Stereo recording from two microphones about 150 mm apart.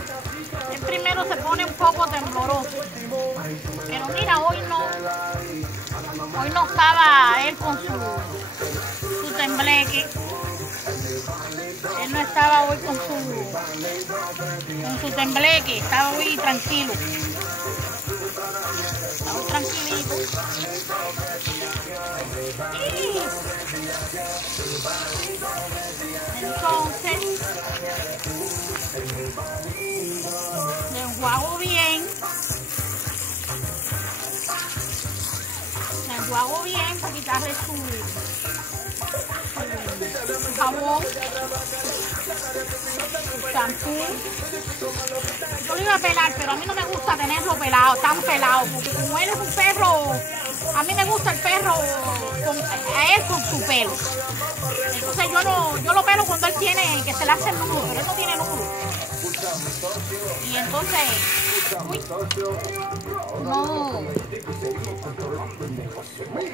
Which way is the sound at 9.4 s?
5° left (ahead or behind).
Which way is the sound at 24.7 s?
25° left (ahead or behind).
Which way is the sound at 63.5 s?
25° left (ahead or behind).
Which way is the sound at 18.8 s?
15° left (ahead or behind).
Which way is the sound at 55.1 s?
5° left (ahead or behind).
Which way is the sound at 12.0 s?
10° left (ahead or behind).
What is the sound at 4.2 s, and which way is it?
Speech, 5° left (ahead or behind).